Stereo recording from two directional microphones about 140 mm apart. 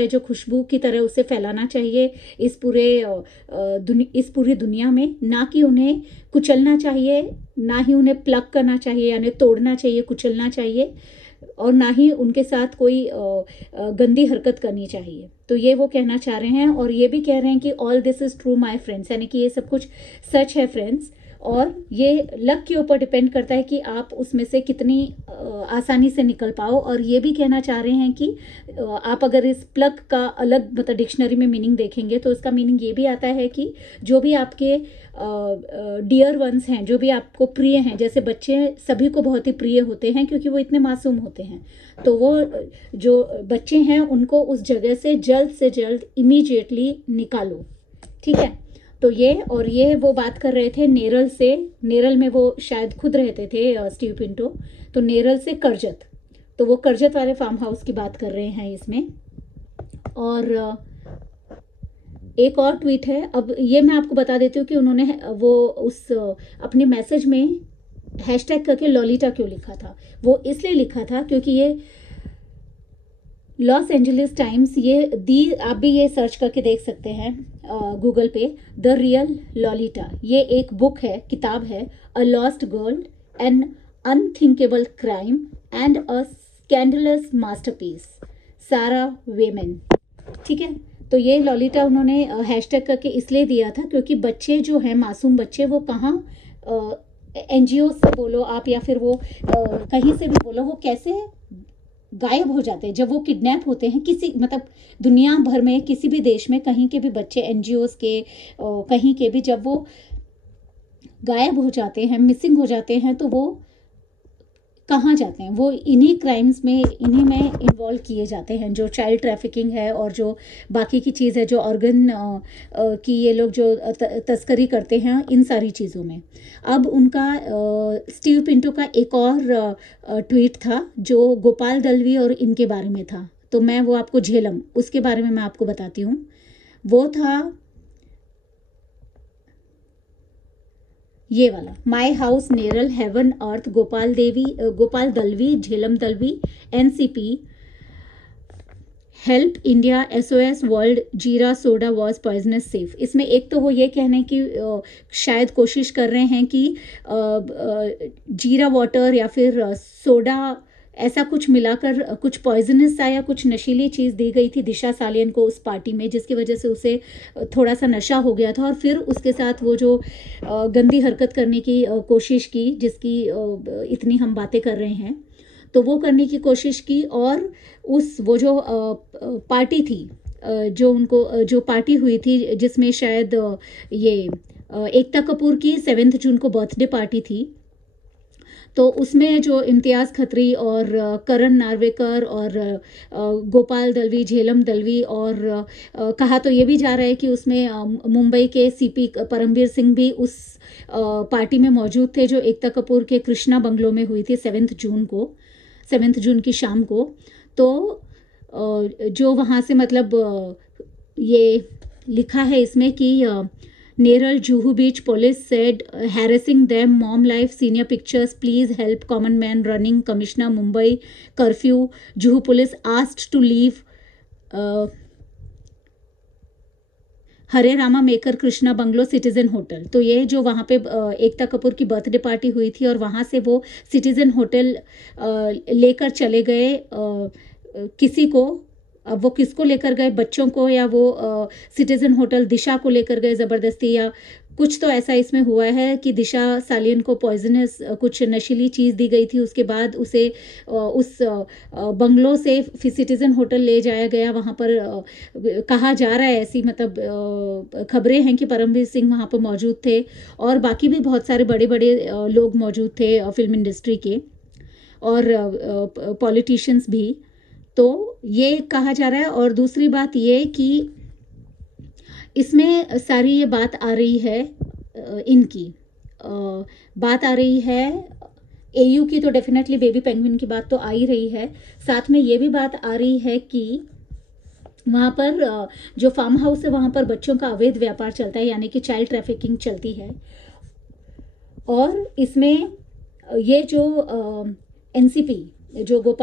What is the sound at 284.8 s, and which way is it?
A woman's voice, 25° left (ahead or behind).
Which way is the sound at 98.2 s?
40° left (ahead or behind).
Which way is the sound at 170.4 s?
25° left (ahead or behind).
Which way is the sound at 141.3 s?
25° left (ahead or behind).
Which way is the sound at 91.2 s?
25° left (ahead or behind).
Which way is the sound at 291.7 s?
25° left (ahead or behind).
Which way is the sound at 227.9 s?
25° left (ahead or behind).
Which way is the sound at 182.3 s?
25° left (ahead or behind).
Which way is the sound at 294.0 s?
20° left (ahead or behind).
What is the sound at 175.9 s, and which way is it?
A woman's voice, 35° left (ahead or behind).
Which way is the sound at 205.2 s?
25° left (ahead or behind).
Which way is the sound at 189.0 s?
25° left (ahead or behind).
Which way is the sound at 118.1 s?
20° left (ahead or behind).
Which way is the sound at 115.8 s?
50° left (ahead or behind).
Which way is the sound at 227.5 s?
25° left (ahead or behind).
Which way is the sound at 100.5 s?
45° left (ahead or behind).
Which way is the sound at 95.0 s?
55° left (ahead or behind).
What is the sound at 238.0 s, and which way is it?
Speech, 25° left (ahead or behind).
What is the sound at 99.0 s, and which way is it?
Speech, 20° right (ahead or behind).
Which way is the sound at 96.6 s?
50° left (ahead or behind).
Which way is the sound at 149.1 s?
25° left (ahead or behind).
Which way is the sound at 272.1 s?
25° left (ahead or behind).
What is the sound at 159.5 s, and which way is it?
A woman's voice, 20° left (ahead or behind).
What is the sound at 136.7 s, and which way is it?
Speech, 25° left (ahead or behind).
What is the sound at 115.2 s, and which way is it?
Speech, 10° right (ahead or behind).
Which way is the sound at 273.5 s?
25° left (ahead or behind).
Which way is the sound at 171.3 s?
40° left (ahead or behind).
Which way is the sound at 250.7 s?
30° left (ahead or behind).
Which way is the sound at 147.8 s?
25° left (ahead or behind).